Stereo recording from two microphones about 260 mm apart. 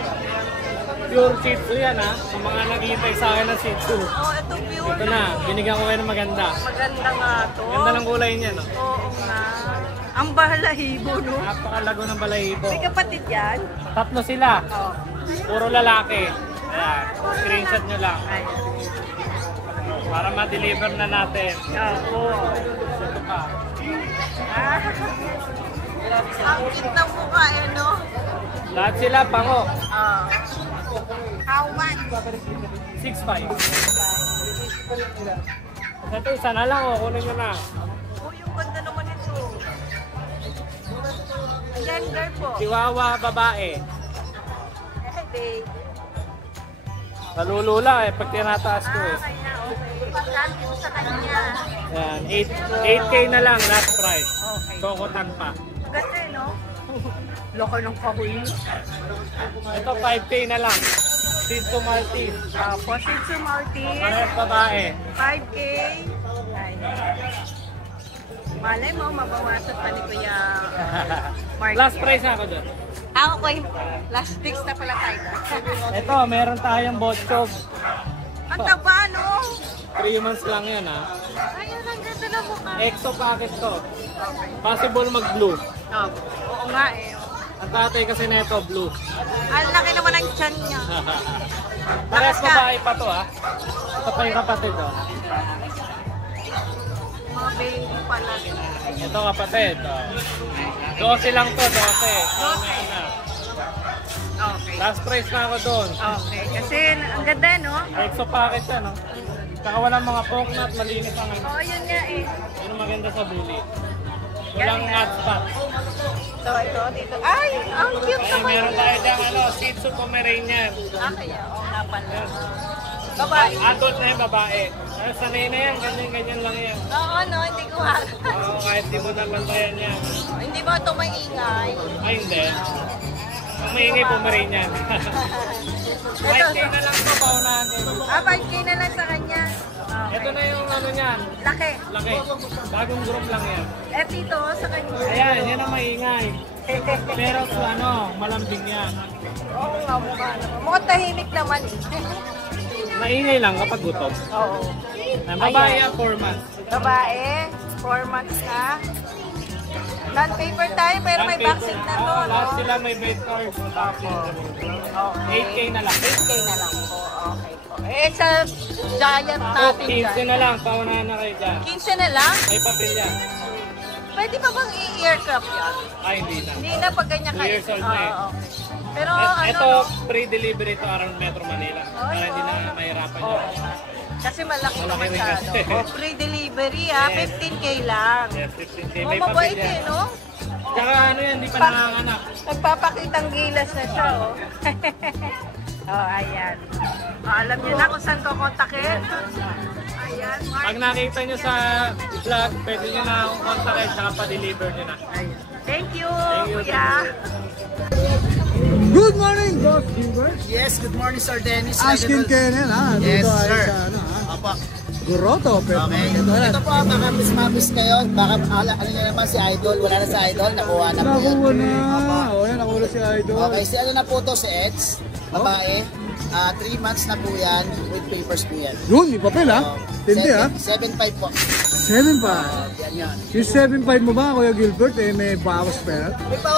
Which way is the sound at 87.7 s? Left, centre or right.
Centre.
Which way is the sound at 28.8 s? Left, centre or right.
Centre.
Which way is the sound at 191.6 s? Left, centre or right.
Centre.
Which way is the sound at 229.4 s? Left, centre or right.
Centre.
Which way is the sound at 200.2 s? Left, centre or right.
Centre.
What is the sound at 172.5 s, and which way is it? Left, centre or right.
Speech, right.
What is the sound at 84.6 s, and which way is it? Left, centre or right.
Speech, centre.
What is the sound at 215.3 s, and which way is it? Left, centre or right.
Speech, centre.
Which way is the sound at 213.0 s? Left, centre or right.
Centre.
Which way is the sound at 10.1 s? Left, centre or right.
Centre.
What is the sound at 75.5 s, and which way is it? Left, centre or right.
Speech, centre.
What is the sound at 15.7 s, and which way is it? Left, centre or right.
Speech, centre.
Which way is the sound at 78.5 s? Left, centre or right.
Centre.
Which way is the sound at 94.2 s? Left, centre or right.
Centre.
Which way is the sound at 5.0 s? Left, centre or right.
Centre.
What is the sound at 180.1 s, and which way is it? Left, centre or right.
Speech, right.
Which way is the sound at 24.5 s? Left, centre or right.
Centre.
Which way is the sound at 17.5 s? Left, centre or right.
Centre.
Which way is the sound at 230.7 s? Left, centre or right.
Centre.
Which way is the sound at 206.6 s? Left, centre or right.
Centre.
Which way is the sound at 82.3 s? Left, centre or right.
Centre.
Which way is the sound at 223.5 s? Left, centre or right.
Centre.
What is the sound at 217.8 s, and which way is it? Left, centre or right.
Speech, centre.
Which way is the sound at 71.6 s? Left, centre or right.
Centre.